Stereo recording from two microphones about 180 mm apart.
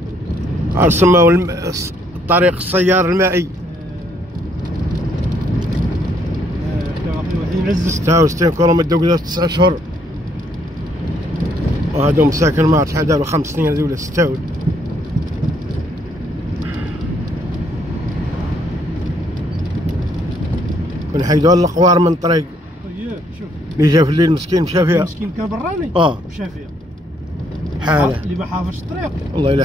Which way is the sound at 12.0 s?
15° right (ahead or behind).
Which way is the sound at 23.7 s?
20° right (ahead or behind).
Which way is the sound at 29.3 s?
30° right (ahead or behind).